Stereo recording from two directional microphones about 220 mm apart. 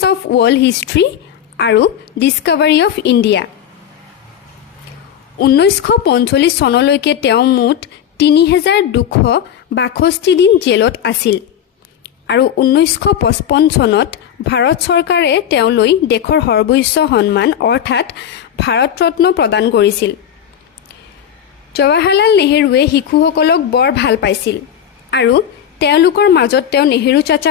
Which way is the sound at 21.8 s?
50° left (ahead or behind).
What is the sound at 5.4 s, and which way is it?
A woman's voice, 45° left (ahead or behind).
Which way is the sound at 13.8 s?
50° left (ahead or behind).